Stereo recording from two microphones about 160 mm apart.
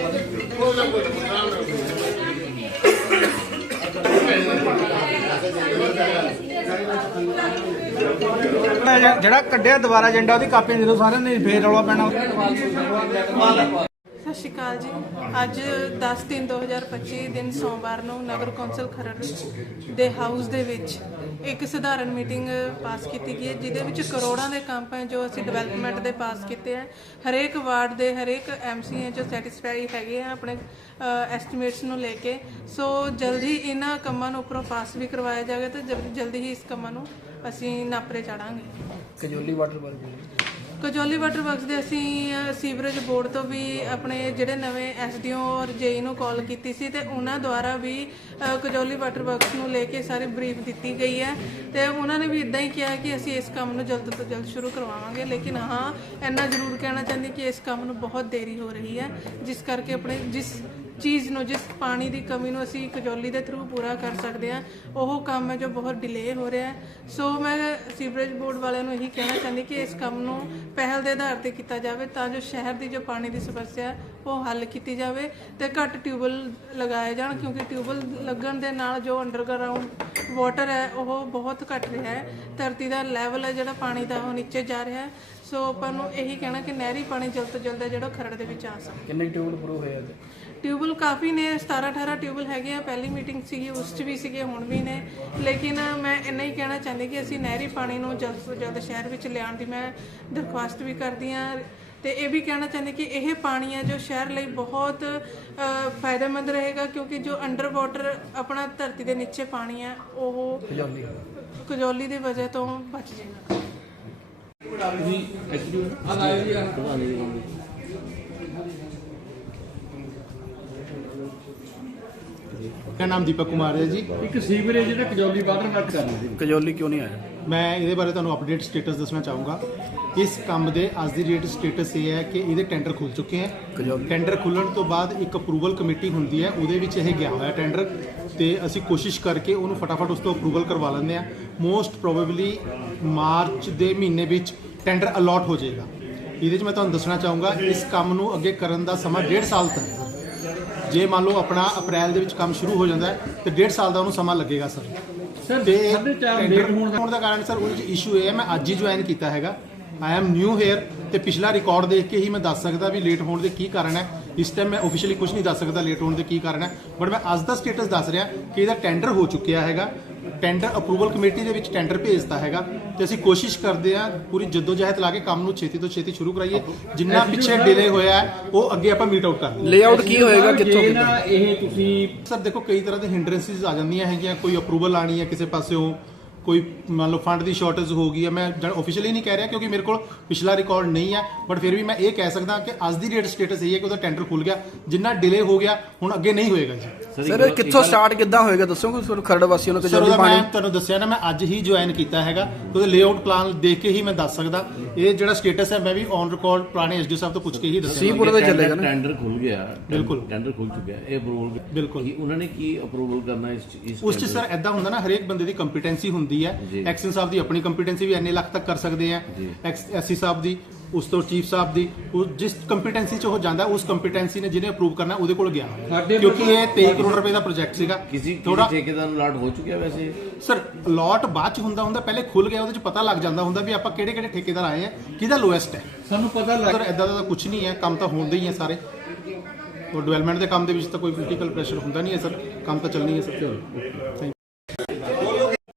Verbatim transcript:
ਜਿਹੜਾ ਕੱਢਿਆ ਦੁਬਾਰਾ ਏਜੰਡਾ ਉਹਦੀ ਕਾਪੀ ਦੇ ਦਿਓ ਸਾਰਿਆਂ ਨੇ, ਫੇਰ ਰੌਲਾ ਪੈਣਾ। ਸਤਿ ਸ਼੍ਰੀ ਅਕਾਲ ਜੀ। ਅੱਜ ਦਸ ਤਿੰਨ ਦੋ ਹਜ਼ਾਰ ਪੱਚੀ ਦਿਨ ਸੋਮਵਾਰ ਨੂੰ ਨਗਰ ਕੌਂਸਲ ਖਰੜ ਦੇ ਹਾਊਸ ਦੇ ਵਿੱਚ ਇੱਕ ਸਧਾਰਨ ਮੀਟਿੰਗ ਪਾਸ ਕੀਤੀ ਗਈ ਹੈ, ਜਿਹਦੇ ਵਿੱਚ ਕਰੋੜਾਂ ਦੇ ਕੰਮ ਹੈ ਜੋ ਅਸੀਂ ਡਿਵੈਲਪਮੈਂਟ ਦੇ ਪਾਸ ਕੀਤੇ ਹੈ। ਹਰੇਕ ਵਾਰਡ ਦੇ ਹਰੇਕ ਐਮ ਸੀ ਹੈ ਜੋ ਸੈਟਿਸਫਾਈ ਹੈਗੇ ਆ ਆਪਣੇ ਐਸਟੀਮੇਟਸ ਨੂੰ ਲੈ ਕੇ। ਸੋ ਜਲਦੀ ਇਹਨਾਂ ਕੰਮਾਂ ਨੂੰ ਉੱਪਰੋਂ ਪਾਸ ਵੀ ਕਰਵਾਇਆ ਜਾਵੇਗਾ ਤੇ ਜਲਦੀ ਹੀ ਇਸ ਕੰਮਾਂ ਨੂੰ ਅਸੀਂ ਨਾਪਰੇ ਚਾੜਾਂਗੇ। Kajauli water work Kajauli water works ਦੇ ਅਸੀਂ ਸੀਵਰੇਜ ਬੋਰਡ ਤੋਂ ਵੀ ਆਪਣੇ ਜਿਹੜੇ ਨਵੇਂ ਐਸ ਡੀ ਓ ਔਰ ਜੇ ਈ ਨੂੰ ਕਾਲ ਕੀਤੀ ਸੀ ਤੇ ਉਹਨਾਂ ਦੁਆਰਾ ਵੀ ਕਜੌਲੀ ਵਾਟਰ ਵਰਕਸ ਨੂੰ ਲੈ ਕੇ ਸਾਰੀ ਬਰੀਫ ਦਿੱਤੀ ਗਈ ਹੈ ਤੇ ਉਹਨਾਂ ਨੇ ਵੀ ਇੱਦਾਂ ਹੀ ਕਿਹਾ ਕਿ ਅਸੀਂ ਇਸ ਕੰਮ ਨੂੰ ਜਲਦ ਤੋਂ ਜਲਦ ਸ਼ੁਰੂ ਕਰਵਾਵਾਂਗੇ। ਲੇਕਿਨ ਹਾਂ ਇੰਨਾ ਜ਼ਰੂਰ ਕਹਿਣਾ ਚਾਹੁੰਦੀ ਕਿ ਇਸ ਕੰਮ ਨੂੰ ਬਹੁਤ ਦੇਰੀ ਹੋ ਰਹੀ ਹੈ, ਜਿਸ ਕਰਕੇ ਆਪਣੇ ਜਿਸ ਚੀਜ਼ ਨੂੰ ਜਿਸ ਪਾਣੀ ਦੀ ਕਮੀ ਨੂੰ ਅਸੀਂ ਕਜੌਲੀ ਦੇ ਥਰੂ ਪੂਰਾ ਕਰ ਸਕਦੇ ਹਾਂ ਉਹ ਕੰਮ ਹੈ ਜੋ ਬਹੁਤ ਡਿਲੇ ਹੋ ਰਿਹਾ ਹੈ। ਸੋ ਮੈਂ ਸੀਵਰੇਜ ਬੋਰਡ ਵਾਲਿਆਂ ਨੂੰ ਇਹੀ ਕਹਿਣਾ ਚਾਹੁੰਦੀ ਕਿ ਇਸ ਕੰਮ ਨੂੰ ਪਹਿਲ ਦੇ ਆਧਾਰ ਤੇ ਕੀਤਾ ਜਾਵੇ ਤਾਂ ਜੋ ਸ਼ਹਿਰ ਦੀ ਜੋ ਪਾਣੀ ਦੀ ਸਮੱਸਿਆ ਉਹ ਹੱਲ ਕੀਤੀ ਜਾਵੇ ਤੇ ਘੱਟ ਟਿਊਬਵੈੱਲ ਲਗਾਏ ਜਾਣ, ਕਿਉਂਕਿ ਟਿਊਬਵੈੱਲ ਲੱਗਣ ਦੇ ਨਾਲ ਜੋ ਅੰਡਰਗਰਾਊਂਡ ਵਾਟਰ ਹੈ ਉਹ ਬਹੁਤ ਘੱਟ ਰਿਹਾ ਹੈ। ਧਰਤੀ ਦਾ ਲੈਵਲ ਹੈ ਜਿਹੜਾ ਪਾਣੀ ਦਾ ਉਹ ਨੀਚੇ ਜਾ ਰਿਹਾ ਹੈ। ਸੋ ਆਪਾਂ ਨੂੰ ਇਹੀ ਕਹਿਣਾ ਕਿ ਨਹਿਰੀ ਪਾਣੀ ਜਲਦ ਤੋਂ ਜਲਦ ਹੈ ਜਿਹੜਾ ਖਰੜ ਦੇ ਵਿੱਚ ਆ ਸਕੇ। ਕਿੰਨੇ ਟਿਊਬਵੈੱਲ ਪੂਰੇ ਹੋਏ? ਟਿਊਬਵੈੱਲ ਕਾਫੀ ਨੇ, ਸਤਾਰਾਂ ਅਠਾਰਾਂ ਟਿਊਬਵੈੱਲ ਹੈਗੇ ਆ। ਪਹਿਲੀ ਮੀਟਿੰਗ ਸੀਗੀ ਉਸ 'ਚ ਵੀ ਸੀਗੇ, ਹੁਣ ਵੀ ਨੇ। ਲੇਕਿਨ ਮੈਂ ਇੰਨਾ ਹੀ ਕਹਿਣਾ ਚਾਹੁੰਦੀ ਕਿ ਅਸੀਂ ਨਹਿਰੀ ਪਾਣੀ ਨੂੰ ਜਲਦ ਤੋਂ ਜਲਦ ਸ਼ਹਿਰ ਵਿੱਚ ਲਿਆਉਣ ਦੀ ਮੈਂ ਦਰਖਾਸਤ ਵੀ ਕਰਦੀ ਹਾਂ ਤੇ ਇਹ ਵੀ ਕਹਿਣਾ ਚਾਹੁੰਦੀ ਕਿ ਇਹ ਪਾਣੀ ਹੈ ਜੋ ਸ਼ਹਿਰ ਲਈ ਬਹੁਤ ਫਾਇਦੇਮੰਦ ਰਹੇਗਾ, ਕਿਉਂਕਿ ਜੋ ਅੰਡਰ ਵਾਟਰ ਆਪਣਾ ਧਰਤੀ ਦੇ ਨੀਚੇ ਪਾਣੀ ਹੈ ਉਹ ਕਜੌਲੀ ਦੀ ਵਜ੍ਹਾ ਤੋਂ ਬਚ ਜਾਏਗਾ। ਮੇਰਾ ਨਾਮ ਦੀਪਕ ਕੁਮਾਰ ਹੈ ਜੀ। ਇੱਕ ਸੀਵਰੇਜ ਜਿਹੜਾ ਕਜੌਲੀ ਵਾਟਰ ਵਰਕ ਕਰਨਾ ਸੀ, ਕਜੌਲੀ ਕਿਉਂ ਨਹੀਂ ਆਇਆ? ਮੈਂ ਇਹਦੇ ਬਾਰੇ ਤੁਹਾਨੂੰ ਅਪਡੇਟ ਸਟੇਟਸ ਦੱਸਣਾ ਚਾਹੂँਗਾ। ਇਸ ਕੰਮ ਦੇ ਅੱਜ ਦੀ ਡੇਟ ਸਟੇਟਸ ਇਹ ਹੈ ਕਿ ਇਹਦੇ ਟੈਂਡਰ ਖੁੱਲ ਚੁੱਕੇ ਹੈ। ਟੈਂਡਰ ਖੁੱਲ੍ਹਣ ਤੋਂ ਬਾਅਦ ਇੱਕ ਅਪਰੂਵਲ ਕਮੇਟੀ ਹੁੰਦੀ ਹੈ, ਉਹਦੇ ਵਿੱਚ ਇਹ ਗਿਆ ਹੋਇਆ ਟੈਂਡਰ ਤੇ ਅਸੀਂ ਕੋਸ਼ਿਸ਼ ਕਰਕੇ ਉਹਨੂੰ ਫਟਾਫਟ ਉਸ ਤੋਂ ਅਪਰੂਵਲ ਕਰਵਾ ਲੈਂਦੇ ਹਾਂ। ਮੋਸਟ ਪ੍ਰੋਬੇਬਲੀ ਮਾਰਚ ਦੇ ਮਹੀਨੇ ਵਿੱਚ ਟੈਂਡਰ ਅਲਾਟ ਹੋ ਜਾਏਗਾ। ਇਹਦੇ 'ਚ ਮੈਂ ਤੁਹਾਨੂੰ ਦੱਸਣਾ ਚਾਹੂँਗਾ ਇਸ ਕੰਮ ਨੂੰ ਅੱਗੇ ਕਰਨ ਦਾ ਸਮਾਂ ਡੇਢ ਸਾਲ ਤੱਕ ਹੈ। ਜੇ ਮੰਨ ਲਓ ਆਪਣਾ ਅਪ੍ਰੈਲ ਦੇ ਵਿੱਚ ਕੰਮ ਸ਼ੁਰੂ ਹੋ ਜਾਂਦਾ ਹੈ ਤੇ ਡੇਢ ਸਾਲ ਦਾ ਉਹਨੂੰ ਸਮਾਂ ਲੱਗੇਗਾ ਸਰ। ਸਰ ਟੈਂਡਰ ਹੋਣ ਦਾ ਕਾਰਨ ਸਰ ਉਹਦੇ 'ਚ ਇਸ਼ੂ ਇਹ ਹੈ, ਮੈਂ ਅੱਜ ਹੀ ਜੁਆਇਨ ਕੀਤਾ ਹੈਗਾ, ਆਈ ਐਮ ਨਿਊ ਹੇਅਰ ਤੇ ਪਿਛਲਾ ਰਿਕਾਰਡ ਦੇਖ ਕੇ ਹੀ ਮੈਂ ਦੱਸ ਸਕਦਾ ਵੀ ਲੇਟ ਹੋਣ ਦੇ ਕੀ ਕਾਰਨ ਹੈ। ਇਸ ਟਾਈਮ ਮੈਂ ਓਫੀਸ਼ੀਅਲੀ ਕੁਝ ਨਹੀਂ ਦੱਸ ਸਕਦਾ ਲੇਟ ਹੋਣ ਦੇ ਕੀ ਕਾਰਨ ਹੈ, ਬਟ ਮੈਂ ਅੱਜ ਦਾ ਸਟੇਟਸ ਦੱਸ ਰਿਹਾ ਕਿ ਇਹਦਾ ਟੈਂਡਰ ਹੋ ਚੁੱਕਿਆ ਹੈਗਾ। ਟੈਂਡਰ ਅਪਰੂਵਲ ਕਮੇਟੀ ਦੇ ਵਿੱਚ ਟੈਂਡਰ ਭੇਜਤਾ ਹੈਗਾ ਤੇ ਅਸੀਂ ਕੋਸ਼ਿਸ਼ ਕਰਦੇ ਹਾਂ ਪੂਰੀ ਜਦੋਜਹਿਦ ਲਾ ਕੇ ਕੰਮ ਨੂੰ ਛੇਤੀ ਤੋਂ ਛੇਤੀ ਸ਼ੁਰੂ ਕਰਾਈਏ। ਜਿੰਨਾ ਪਿੱਛੇ ਡਿਲੇ ਹੋਇਆ ਹੈ ਉਹ ਅੱਗੇ ਆਪਾਂ ਮੀਟ ਆਊਟ ਕਰ ਲਈਏ। ਲੇਆਊਟ ਕੀ ਹੋਏਗਾ, ਕਿੱਥੋਂ ਇਹ ਤੁਸੀਂ? ਸਰ ਦੇਖੋ ਕਈ ਤਰ੍ਹਾਂ ਦੇ ਹਿੰਡਰੈਂਸਿਸ ਆ ਜਾਂਦੀਆਂ ਹੈਗੀਆਂ, ਕੋਈ ਅਪਰੂਵਲ ਆਣੀ ਹੈ ਕਿਸੇ ਪਾਸਿਓਂ, ਕੋਈ ਮੰਨ ਲਓ ਫੰਡ ਦੀ ਸ਼ਾਰਟੇਜ ਹੋ ਗਈ ਹੈ। ਮੈਂ ਓਫੀਸ਼ੀਅਲੀ ਨਹੀਂ ਕਹਿ ਰਿਹਾ ਕਿਉਂਕਿ ਮੇਰੇ ਕੋਲ ਪਿਛਲਾ ਰਿਕਾਰਡ ਨਹੀਂ ਹੈ, ਬਟ ਫਿਰ ਵੀ ਮੈਂ ਇਹ ਕਹਿ ਸਕਦਾ ਕਿ ਅੱਜ ਦੀ ਡੇਟ ਸਟੇਟਸ ਇਹ ਹੈ ਕਿ ਉਹਦਾ ਟੈਂਡਰ ਖੁੱਲ ਗਿਆ। ਜਿੰਨਾ ਡਿਲੇ ਹੋ ਗਿਆ ਹੁਣ ਅੱਗੇ ਨਹੀਂ ਹੋਏਗਾ ਜੀ। ਸਰ ਕਿੱਥੋਂ ਸਟਾਰਟ ਕਿੱਦਾਂ ਹੋਏਗਾ ਦੱਸੋਗੇ ਤੁਹਾਨੂੰ ਖਰੜ ਵਾਸੀਆਂ ਨੂੰ? ਸਰ ਮੈਂ ਤੁਹਾਨੂੰ ਦੱਸਿਆ ਨਾ, ਮੈਂ ਅੱਜ ਹੀ ਜੁਆਇਨ ਕੀਤਾ ਹੈਗਾ, ਉਹਦੇ ਲੇਆਊਟ ਪਲਾਨ ਦੇਖ ਕੇ ਹੀ ਮੈਂ ਦੱਸ ਸਕਦਾ। ਇਹ ਜਿਹੜਾ ਸਟੇਟਸ ਹੈ ਮੈਂ ਵੀ ਔਨ ਰਿਕਾਰਡ ਪੁਰਾਣੇ ਐਸ ਡੀ ਸਾਹਿਬ ਤੋਂ ਪੁੱਛ ਕੇ ਹੀ ਦੱਸਿਆ। ਸੀਪੁਰ ਦੇ ਚੱਲੇਗਾ ਨਾ, ਟੈਂਡਰ ਖੁੱਲ ਗਿਆ। ਬਿਲਕੁਲ ਟੈਂਡਰ ਖੁੱਲ ਚੁੱਕਿਆ, ਇਹ ਅਪਰੂਵਲ ਬਿਲਕੁਲ ਉਹਨਾਂ ਨੇ ਕੀ ਅਪਰੂਵਲ ਕਰਨਾ ਇਸ ਉਸ 'ਚ? ਸਰ ਇਦਾਂ ਹੁੰਦਾ ਨਾ, ਹਰੇਕ ਬੰਦੇ ਦੀ ਕੰਪੀਟੈਂਸੀ ਹੁੰਦੀ ਹੈ। ਐਕਸ਼ਨ ਸਾਹਿਬ ਦੀ ਆਪਣੀ ਕੰਪੀਟੈਂਸੀ ਵੀ ਇੰਨੇ ਲੱਖ ਤੱਕ ਕਰ ਸਕਦੇ ਆ, ਐਸਸੀ ਸਾਹਿਬ ਦੀ, ਉਸ ਤੋਂ ਚੀਫ ਸਾਹਿਬ ਦੀ, ਜਿਸ ਕੰਪੀਟੈਂਸੀ 'ਚ ਉਹ ਜਾਂਦਾ ਉਸ ਕੰਪੀਟੈਂਸੀ ਨੇ ਜਿਹਨੇ ਅਪਰੂਵ ਕਰਨਾ ਉਹਦੇ ਕੋਲ ਗਿਆ, ਕਿਉਂਕਿ ਇਹ ਤੇਈ ਕਰੋੜ ਰੁਪਏ ਦਾ ਪ੍ਰੋਜੈਕਟ ਸੀਗਾ। ਕਿਸੇ ਠੇਕੇਦਾਰ ਨੂੰ ਅਲਾਟ ਹੋ ਚੁੱਕਿਆ ਵੈਸੇ? ਸਰ ਅਲਾਟ ਬਾਅਦ 'ਚ ਹੁੰਦਾ ਹੁੰਦਾ, ਪਹਿਲੇ ਖੁੱਲ ਗਿਆ, ਉਹਦੇ 'ਚ ਪਤਾ ਲੱਗ ਜਾਂਦਾ ਹੁੰਦਾ ਵੀ ਆਪਾਂ ਕਿਹੜੇ ਕਿਹੜੇ ਠੇਕੇਦਾਰ ਆਏ ਆ, ਕਿਹਦਾ ਲੋਐਸਟ ਹੈ, ਸਾਨੂੰ ਪਤਾ ਲੱਗ। ਸਰ ਇਦਾਂ ਦਾ ਕੁਝ ਨਹੀਂ ਹੈ, ਕੰਮ ਤਾਂ ਹੁੰਦੇ ਹੀ ਹੈ ਸਾਰੇ। ਉਹ ਡਿਵੈਲਪਮੈਂਟ ਦੇ ਕੰਮ ਦੇ ਵਿੱਚ ਤਾਂ ਕੋਈ ਪੋਲੀਟੀਕਲ ਪ੍ਰੈਸ਼ਰ ਹੁੰਦਾ ਨਹੀਂ ਹੈ ਸਰ, ਕੰਮ ਤਾਂ ਚੱਲਣੀ ਹੈ ਸਰ। Thank you.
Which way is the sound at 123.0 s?
Centre (ahead or behind).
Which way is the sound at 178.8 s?
5° right (ahead or behind).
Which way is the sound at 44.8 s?
Centre (ahead or behind).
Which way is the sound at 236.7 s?
5° left (ahead or behind).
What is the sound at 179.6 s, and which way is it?
A man's voice, 30° left (ahead or behind).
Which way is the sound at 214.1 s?
10° left (ahead or behind).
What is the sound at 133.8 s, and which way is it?
A man's voice, 20° left (ahead or behind).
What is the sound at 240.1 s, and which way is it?
A man's voice, 5° left (ahead or behind).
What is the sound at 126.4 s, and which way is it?
Speech, 5° left (ahead or behind).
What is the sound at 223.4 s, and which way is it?
Speech, 5° left (ahead or behind).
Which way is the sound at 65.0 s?
Centre (ahead or behind).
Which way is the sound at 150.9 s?
Centre (ahead or behind).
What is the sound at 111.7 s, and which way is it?
Speech, 5° left (ahead or behind).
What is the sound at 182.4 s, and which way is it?
A man's voice, centre (ahead or behind).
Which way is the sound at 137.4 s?
Centre (ahead or behind).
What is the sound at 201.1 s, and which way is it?
A man's voice, 5° left (ahead or behind).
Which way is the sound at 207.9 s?
30° left (ahead or behind).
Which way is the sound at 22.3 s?
Centre (ahead or behind).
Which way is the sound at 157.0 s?
Centre (ahead or behind).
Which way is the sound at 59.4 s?
Centre (ahead or behind).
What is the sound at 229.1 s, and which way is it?
A man's voice, 65° right (ahead or behind).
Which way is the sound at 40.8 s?
5° left (ahead or behind).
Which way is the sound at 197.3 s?
20° left (ahead or behind).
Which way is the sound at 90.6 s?
5° left (ahead or behind).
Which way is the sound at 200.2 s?
5° left (ahead or behind).